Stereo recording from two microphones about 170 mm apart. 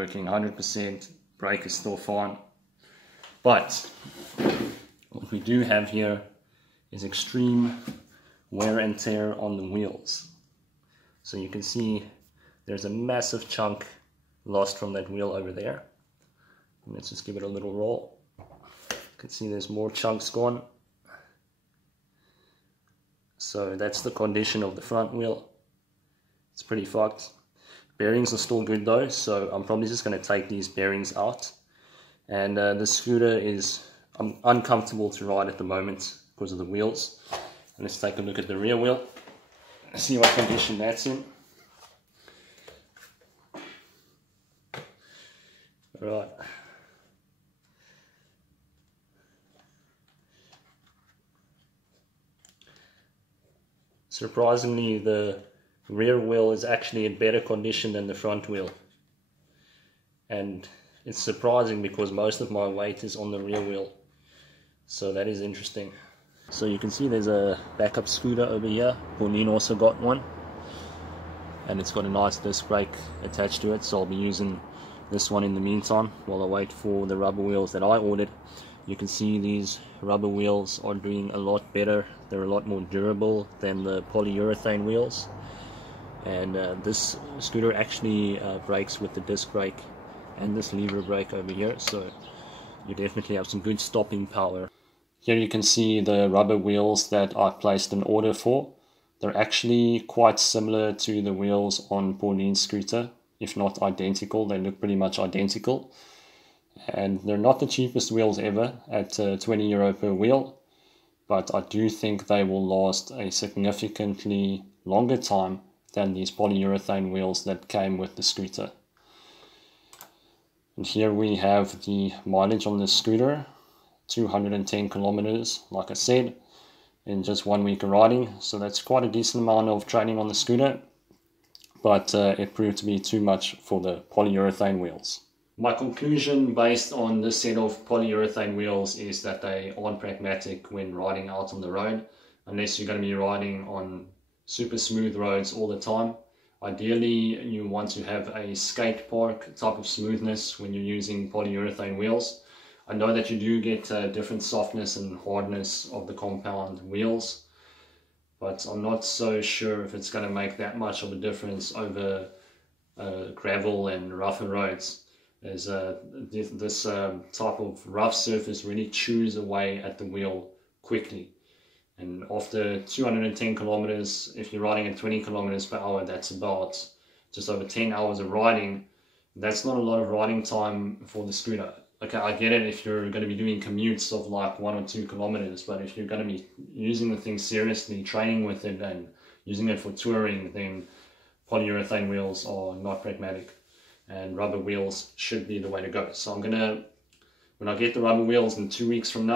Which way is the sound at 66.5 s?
30° right (ahead or behind).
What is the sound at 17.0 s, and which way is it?
Speech, centre (ahead or behind).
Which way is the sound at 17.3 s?
20° right (ahead or behind).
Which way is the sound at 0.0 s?
25° right (ahead or behind).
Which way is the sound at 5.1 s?
25° right (ahead or behind).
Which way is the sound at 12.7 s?
25° right (ahead or behind).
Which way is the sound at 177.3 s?
Centre (ahead or behind).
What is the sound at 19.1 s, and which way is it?
Speech, 25° right (ahead or behind).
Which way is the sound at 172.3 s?
Centre (ahead or behind).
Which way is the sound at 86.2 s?
35° right (ahead or behind).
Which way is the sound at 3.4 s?
30° right (ahead or behind).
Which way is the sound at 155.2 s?
5° right (ahead or behind).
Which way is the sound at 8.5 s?
15° right (ahead or behind).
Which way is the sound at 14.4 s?
20° right (ahead or behind).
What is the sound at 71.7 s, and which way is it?
Speech, 30° right (ahead or behind).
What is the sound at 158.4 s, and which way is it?
Speech, centre (ahead or behind).